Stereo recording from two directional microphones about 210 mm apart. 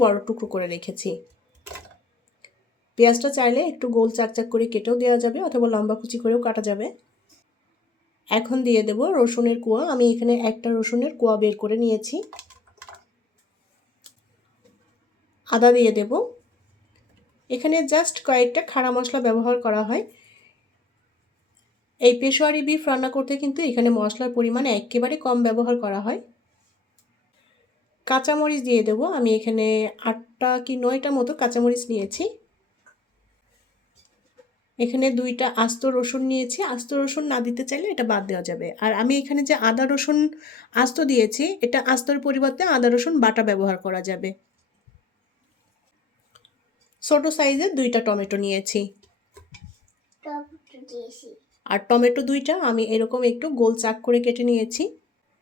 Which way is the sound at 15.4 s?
20° left (ahead or behind).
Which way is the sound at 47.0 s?
20° left (ahead or behind).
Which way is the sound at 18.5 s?
25° left (ahead or behind).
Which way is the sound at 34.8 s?
25° left (ahead or behind).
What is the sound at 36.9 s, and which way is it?
Speech, 25° left (ahead or behind).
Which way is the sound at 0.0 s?
20° left (ahead or behind).